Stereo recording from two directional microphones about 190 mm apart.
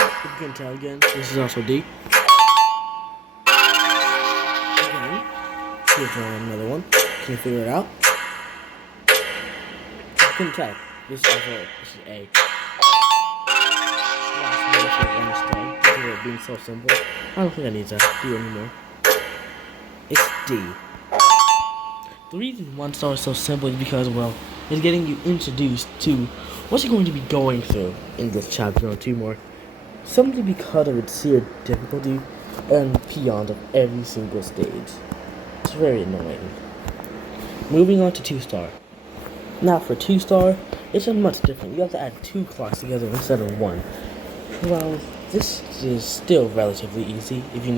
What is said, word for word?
You can tell again. This is also D. Again. Here's another one. Can you figure it out? You can tell. This is also this is A. Last one is Wednesday. Being so simple. I don't think I need to do anymore. It's D. The reason one star is so simple is because, well, it's getting you introduced to what you're going to be going through in this chapter or two more. Simply because of its sheer difficulty and peons of every single stage. It's very annoying. Moving on to two star. Now for two star, it's a much different. You have to add two clocks together instead of one. Well, this is still relatively easy if you know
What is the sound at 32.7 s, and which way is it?
Speech, 20° right (ahead or behind).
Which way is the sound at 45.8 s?
Centre (ahead or behind).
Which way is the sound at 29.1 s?
Centre (ahead or behind).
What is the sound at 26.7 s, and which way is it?
Speech, 15° left (ahead or behind).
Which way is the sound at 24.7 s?
40° left (ahead or behind).